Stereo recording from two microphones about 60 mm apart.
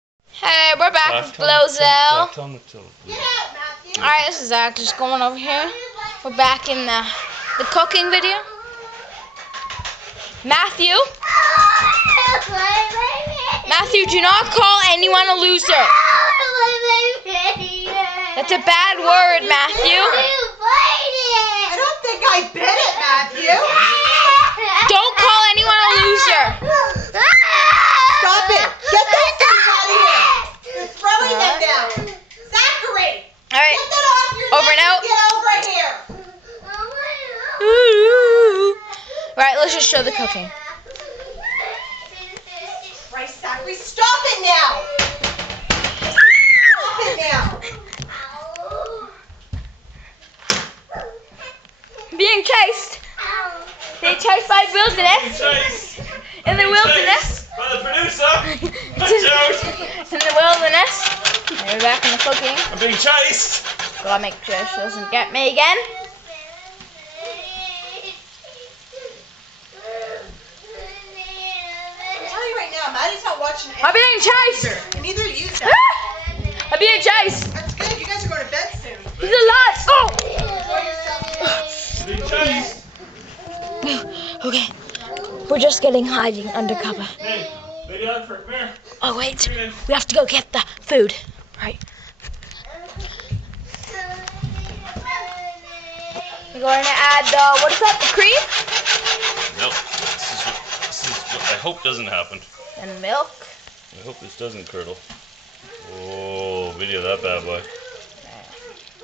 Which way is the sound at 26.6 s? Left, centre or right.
Right.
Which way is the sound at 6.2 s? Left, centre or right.
Centre.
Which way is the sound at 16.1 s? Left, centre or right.
Centre.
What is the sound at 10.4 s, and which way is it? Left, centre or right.
A woman's voice, centre.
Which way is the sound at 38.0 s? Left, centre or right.
Centre.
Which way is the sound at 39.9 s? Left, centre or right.
Left.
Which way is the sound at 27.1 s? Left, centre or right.
Right.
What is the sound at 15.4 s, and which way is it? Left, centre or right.
A child's voice, centre.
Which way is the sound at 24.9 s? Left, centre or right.
Centre.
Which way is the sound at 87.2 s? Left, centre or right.
Right.